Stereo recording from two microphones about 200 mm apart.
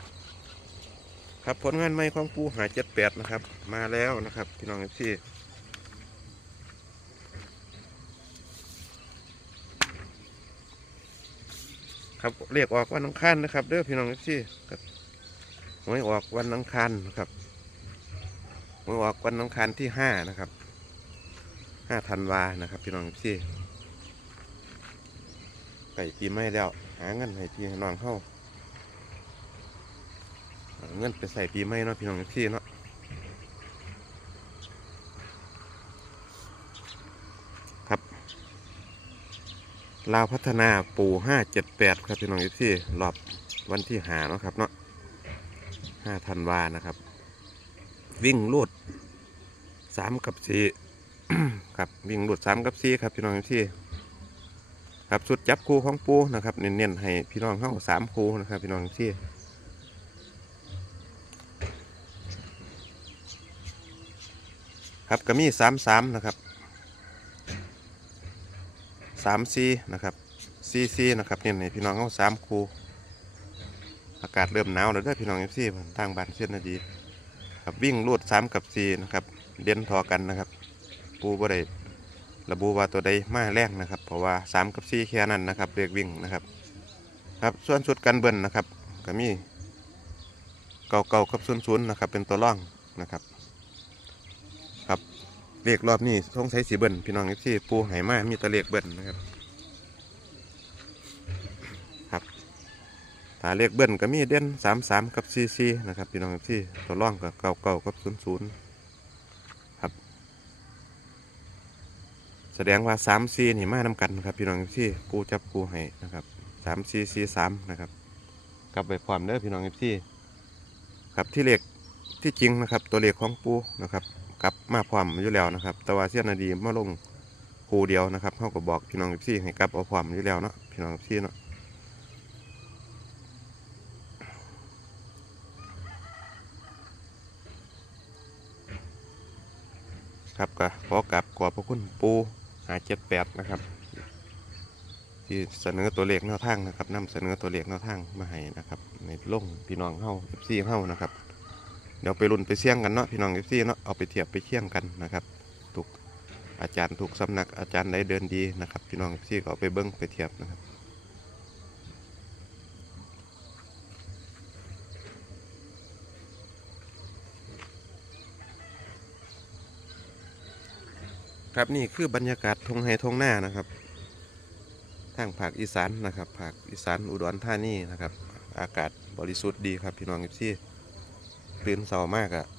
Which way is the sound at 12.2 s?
5° left (ahead or behind).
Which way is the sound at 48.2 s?
10° right (ahead or behind).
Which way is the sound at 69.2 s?
5° right (ahead or behind).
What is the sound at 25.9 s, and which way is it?
Speech, 20° right (ahead or behind).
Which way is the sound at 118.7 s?
Centre (ahead or behind).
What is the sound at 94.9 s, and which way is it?
Speech, 5° right (ahead or behind).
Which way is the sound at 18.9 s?
10° right (ahead or behind).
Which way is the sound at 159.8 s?
5° right (ahead or behind).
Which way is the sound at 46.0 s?
10° right (ahead or behind).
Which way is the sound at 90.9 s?
Centre (ahead or behind).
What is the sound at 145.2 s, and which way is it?
Speech, 5° right (ahead or behind).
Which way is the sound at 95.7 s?
15° right (ahead or behind).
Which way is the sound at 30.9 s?
20° right (ahead or behind).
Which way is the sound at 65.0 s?
5° right (ahead or behind).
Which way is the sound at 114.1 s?
10° right (ahead or behind).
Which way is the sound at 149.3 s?
5° left (ahead or behind).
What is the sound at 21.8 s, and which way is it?
Speech, 10° right (ahead or behind).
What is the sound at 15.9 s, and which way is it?
Speech, 5° right (ahead or behind).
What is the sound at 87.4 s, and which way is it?
Speech, 5° right (ahead or behind).